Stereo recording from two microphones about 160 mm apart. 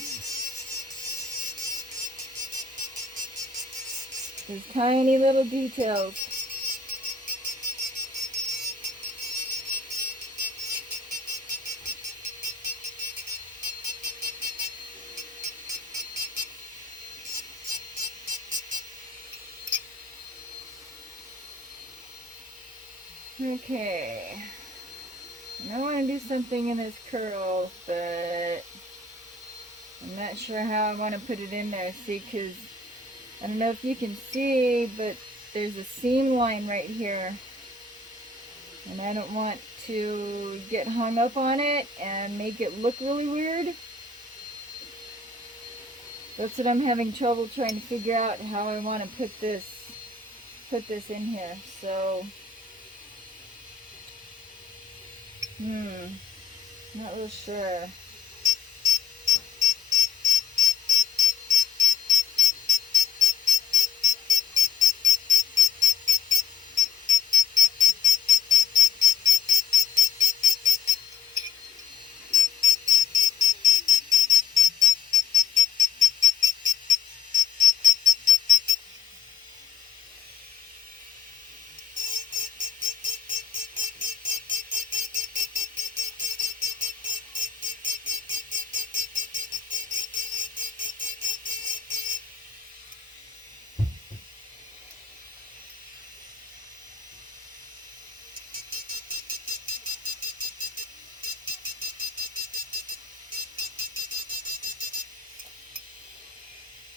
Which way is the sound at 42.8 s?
40° right (ahead or behind).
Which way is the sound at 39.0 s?
55° right (ahead or behind).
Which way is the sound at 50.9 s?
50° right (ahead or behind).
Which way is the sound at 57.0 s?
50° right (ahead or behind).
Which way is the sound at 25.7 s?
45° right (ahead or behind).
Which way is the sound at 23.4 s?
50° right (ahead or behind).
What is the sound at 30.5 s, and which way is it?
Speech, 50° right (ahead or behind).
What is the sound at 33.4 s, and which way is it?
Speech, 50° right (ahead or behind).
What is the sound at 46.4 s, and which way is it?
Speech, 50° right (ahead or behind).